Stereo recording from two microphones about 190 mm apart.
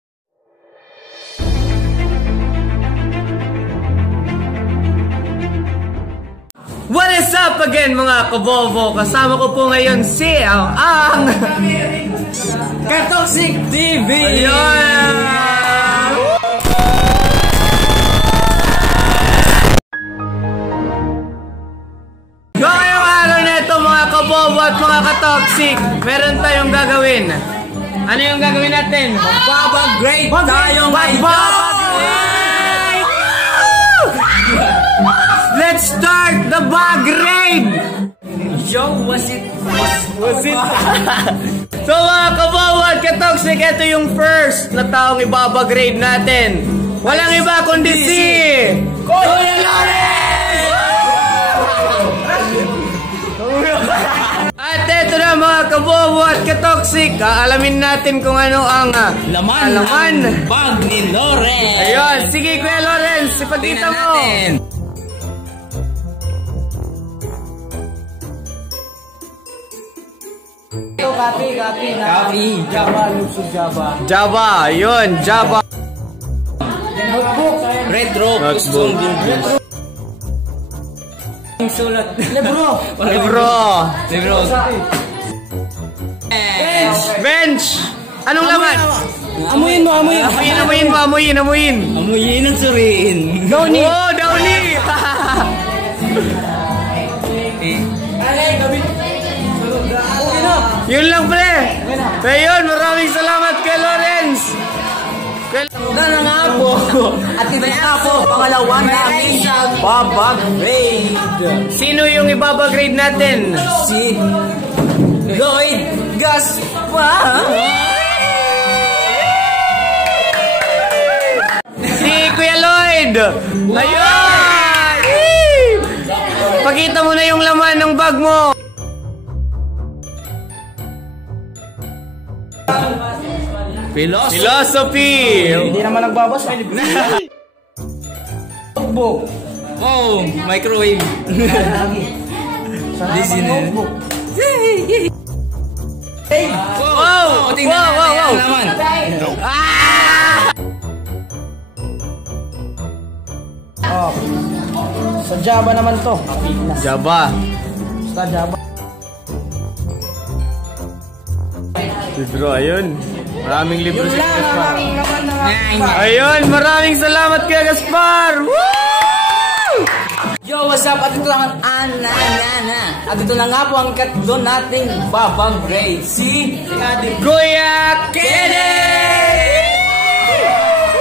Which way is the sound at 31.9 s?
Centre (ahead or behind).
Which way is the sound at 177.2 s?
5° right (ahead or behind).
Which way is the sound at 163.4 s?
5° right (ahead or behind).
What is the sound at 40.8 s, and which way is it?
A man's voice, 10° right (ahead or behind).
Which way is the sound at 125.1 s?
Centre (ahead or behind).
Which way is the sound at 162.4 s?
10° right (ahead or behind).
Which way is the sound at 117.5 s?
5° right (ahead or behind).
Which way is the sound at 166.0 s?
5° right (ahead or behind).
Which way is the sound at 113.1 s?
Centre (ahead or behind).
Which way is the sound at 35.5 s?
Centre (ahead or behind).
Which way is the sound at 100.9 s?
5° right (ahead or behind).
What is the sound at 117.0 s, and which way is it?
Speech, 10° left (ahead or behind).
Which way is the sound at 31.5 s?
15° left (ahead or behind).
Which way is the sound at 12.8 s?
15° left (ahead or behind).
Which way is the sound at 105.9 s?
15° left (ahead or behind).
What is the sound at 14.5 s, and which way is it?
A man's voice, centre (ahead or behind).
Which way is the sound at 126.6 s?
Centre (ahead or behind).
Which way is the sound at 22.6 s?
Centre (ahead or behind).